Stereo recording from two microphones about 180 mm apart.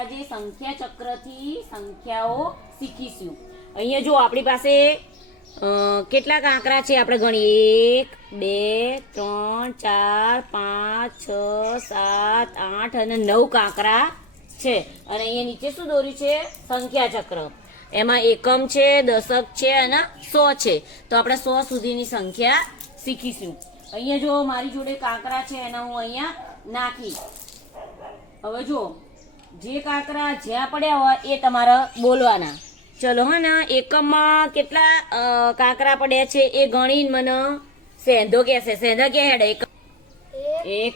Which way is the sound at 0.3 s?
20° left (ahead or behind).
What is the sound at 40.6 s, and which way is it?
Speech, 35° left (ahead or behind).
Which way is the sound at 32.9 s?
50° left (ahead or behind).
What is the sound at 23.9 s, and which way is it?
A woman's voice, 25° left (ahead or behind).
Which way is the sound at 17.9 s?
60° left (ahead or behind).